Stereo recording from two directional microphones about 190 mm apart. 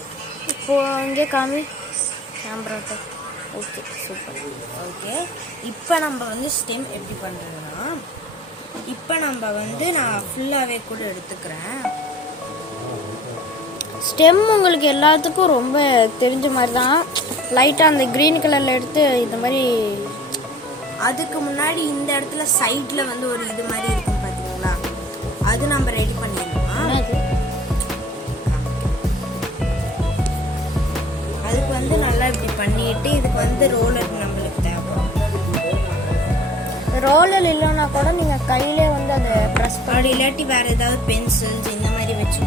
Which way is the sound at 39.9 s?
45° left (ahead or behind).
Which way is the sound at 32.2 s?
55° left (ahead or behind).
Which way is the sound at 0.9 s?
10° left (ahead or behind).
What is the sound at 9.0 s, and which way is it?
A woman's voice, 35° left (ahead or behind).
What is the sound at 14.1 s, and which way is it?
A woman's voice, 25° left (ahead or behind).